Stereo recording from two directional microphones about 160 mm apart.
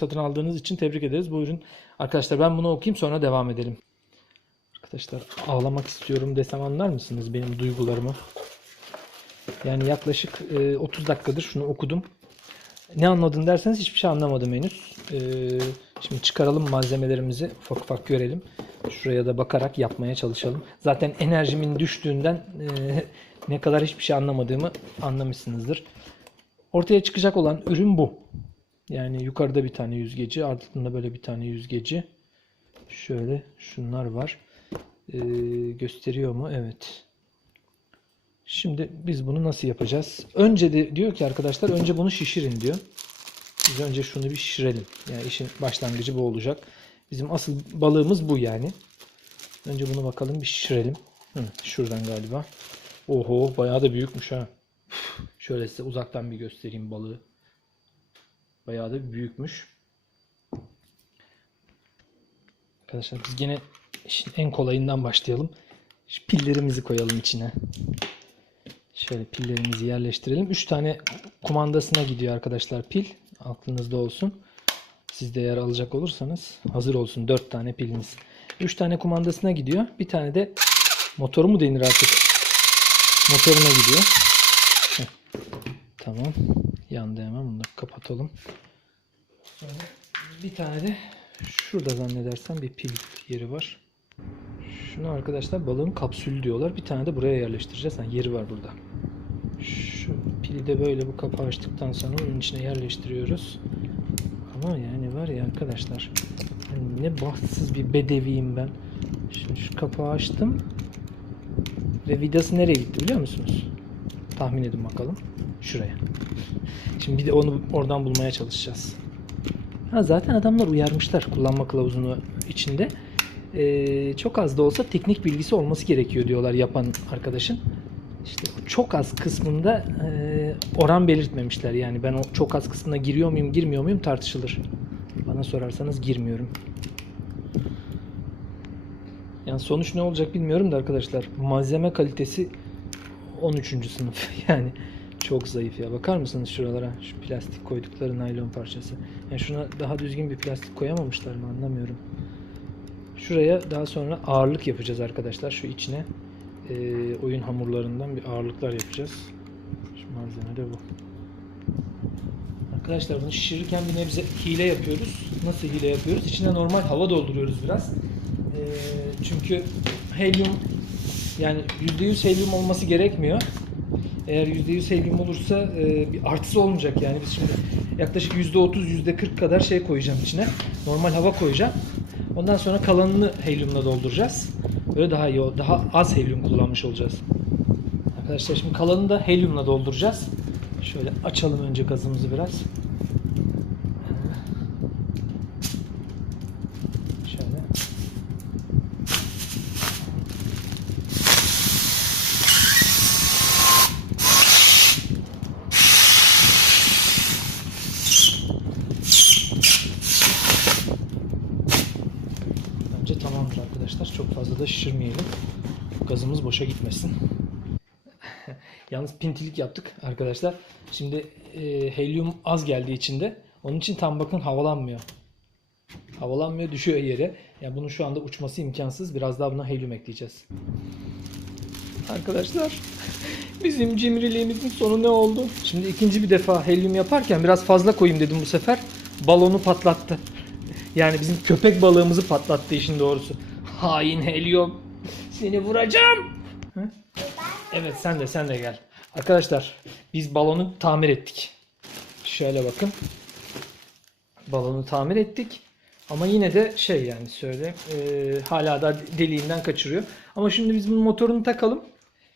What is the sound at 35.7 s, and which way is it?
Speech, 5° left (ahead or behind).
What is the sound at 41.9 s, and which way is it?
Speech, 5° left (ahead or behind).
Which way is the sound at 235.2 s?
25° right (ahead or behind).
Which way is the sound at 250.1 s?
5° left (ahead or behind).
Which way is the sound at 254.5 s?
5° right (ahead or behind).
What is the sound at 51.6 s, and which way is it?
Speech, centre (ahead or behind).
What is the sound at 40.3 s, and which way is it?
Speech, 30° left (ahead or behind).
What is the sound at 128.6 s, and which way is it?
Speech, 5° left (ahead or behind).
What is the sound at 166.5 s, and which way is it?
Speech, 50° left (ahead or behind).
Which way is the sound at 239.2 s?
5° right (ahead or behind).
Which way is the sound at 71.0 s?
25° right (ahead or behind).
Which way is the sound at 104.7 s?
5° left (ahead or behind).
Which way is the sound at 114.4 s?
10° left (ahead or behind).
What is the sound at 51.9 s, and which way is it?
Speech, 15° left (ahead or behind).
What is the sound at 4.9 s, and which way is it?
Speech, 35° left (ahead or behind).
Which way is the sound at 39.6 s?
20° left (ahead or behind).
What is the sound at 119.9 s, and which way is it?
Speech, 15° left (ahead or behind).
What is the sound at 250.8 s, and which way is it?
Speech, 35° left (ahead or behind).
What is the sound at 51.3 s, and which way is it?
Speech, 20° right (ahead or behind).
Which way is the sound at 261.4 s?
Centre (ahead or behind).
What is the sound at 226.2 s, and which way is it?
Speech, 35° left (ahead or behind).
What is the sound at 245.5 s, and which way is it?
Speech, 30° left (ahead or behind).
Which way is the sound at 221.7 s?
40° left (ahead or behind).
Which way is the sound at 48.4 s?
25° left (ahead or behind).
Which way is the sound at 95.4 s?
5° left (ahead or behind).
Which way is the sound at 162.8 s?
45° left (ahead or behind).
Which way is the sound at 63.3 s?
15° left (ahead or behind).